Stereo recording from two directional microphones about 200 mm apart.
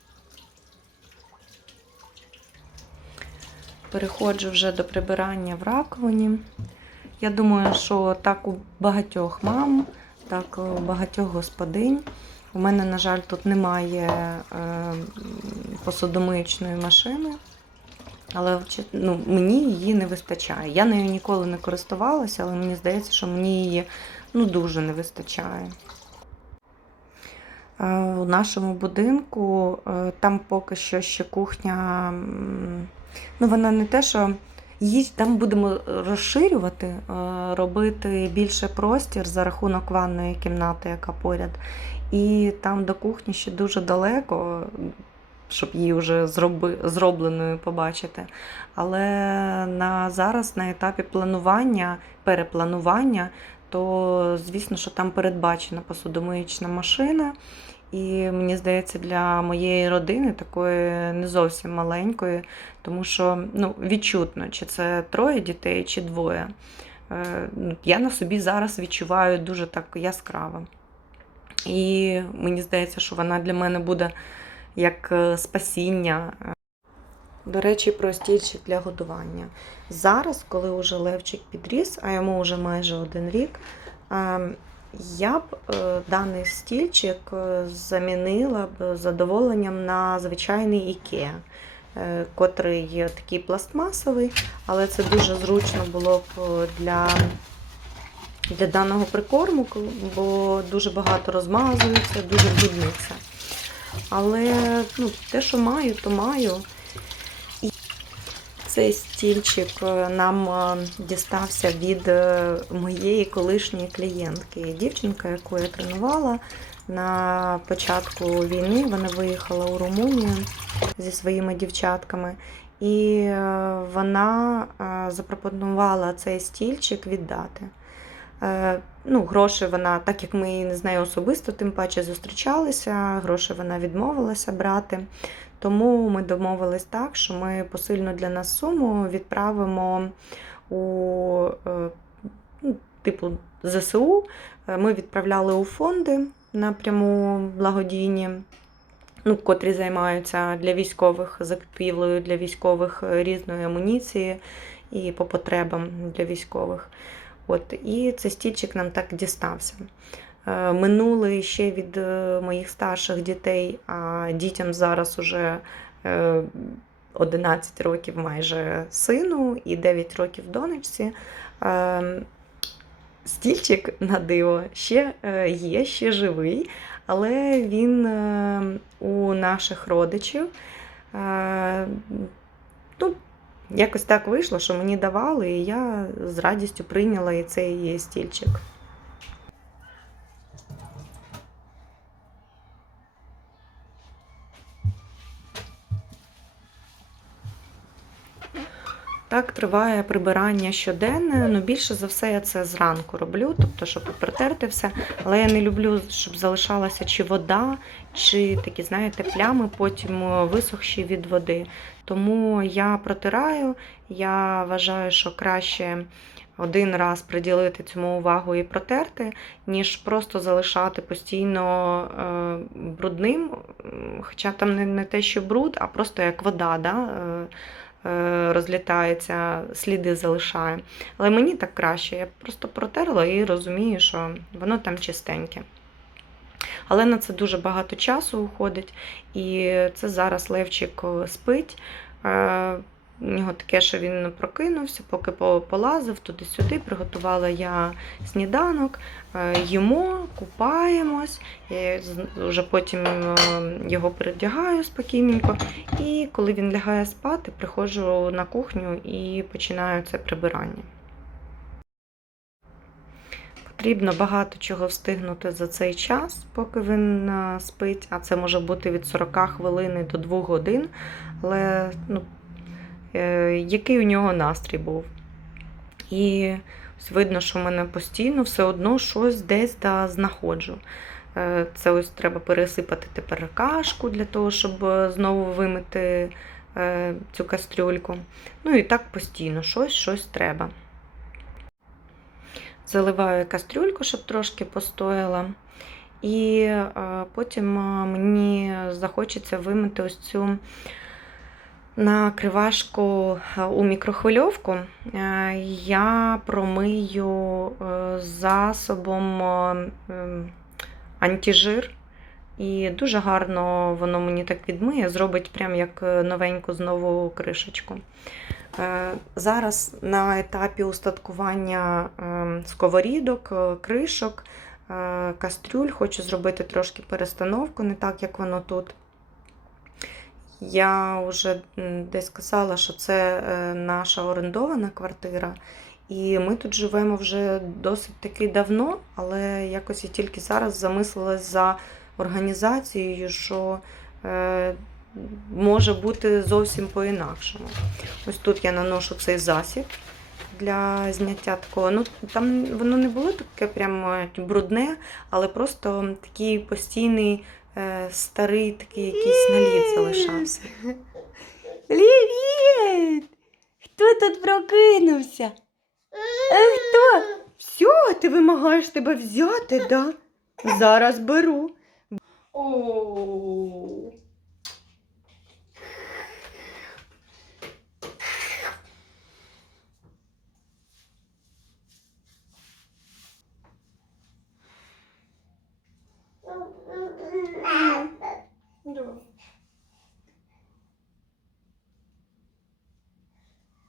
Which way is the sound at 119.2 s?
15° right (ahead or behind).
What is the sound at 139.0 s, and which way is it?
Speech, 15° right (ahead or behind).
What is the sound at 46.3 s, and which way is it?
Speech, 15° right (ahead or behind).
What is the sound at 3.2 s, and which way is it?
Water tap, 10° right (ahead or behind).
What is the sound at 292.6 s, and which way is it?
A woman's voice, 5° right (ahead or behind).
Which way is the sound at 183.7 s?
15° right (ahead or behind).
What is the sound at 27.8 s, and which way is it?
Speech, 20° right (ahead or behind).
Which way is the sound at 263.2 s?
10° right (ahead or behind).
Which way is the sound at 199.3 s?
10° right (ahead or behind).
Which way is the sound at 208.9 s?
10° right (ahead or behind).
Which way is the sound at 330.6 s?
15° right (ahead or behind).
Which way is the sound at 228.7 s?
5° right (ahead or behind).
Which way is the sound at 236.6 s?
5° right (ahead or behind).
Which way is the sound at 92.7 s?
15° right (ahead or behind).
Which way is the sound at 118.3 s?
25° right (ahead or behind).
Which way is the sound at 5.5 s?
20° right (ahead or behind).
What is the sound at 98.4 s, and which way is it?
Speech, 10° right (ahead or behind).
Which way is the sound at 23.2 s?
15° right (ahead or behind).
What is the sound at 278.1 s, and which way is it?
Speech, 10° right (ahead or behind).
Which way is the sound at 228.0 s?
5° right (ahead or behind).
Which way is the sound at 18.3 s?
15° right (ahead or behind).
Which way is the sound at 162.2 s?
15° right (ahead or behind).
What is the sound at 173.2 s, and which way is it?
Speech, 15° right (ahead or behind).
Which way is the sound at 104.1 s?
10° right (ahead or behind).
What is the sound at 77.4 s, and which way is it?
Speech, 20° right (ahead or behind).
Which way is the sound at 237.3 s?
10° right (ahead or behind).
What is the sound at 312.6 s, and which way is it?
Speech, 10° right (ahead or behind).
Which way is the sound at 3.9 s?
5° right (ahead or behind).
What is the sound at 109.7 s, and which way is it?
Speech, 10° right (ahead or behind).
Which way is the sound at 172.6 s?
15° right (ahead or behind).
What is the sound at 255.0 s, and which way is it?
Speech, 10° right (ahead or behind).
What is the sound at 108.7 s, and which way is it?
Speech, 25° right (ahead or behind).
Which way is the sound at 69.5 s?
10° right (ahead or behind).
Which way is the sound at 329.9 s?
15° right (ahead or behind).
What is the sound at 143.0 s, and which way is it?
Speech, 10° right (ahead or behind).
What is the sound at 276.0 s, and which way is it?
Speech, 5° right (ahead or behind).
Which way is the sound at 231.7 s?
5° right (ahead or behind).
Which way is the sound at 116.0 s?
15° right (ahead or behind).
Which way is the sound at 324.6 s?
15° right (ahead or behind).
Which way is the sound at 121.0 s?
15° right (ahead or behind).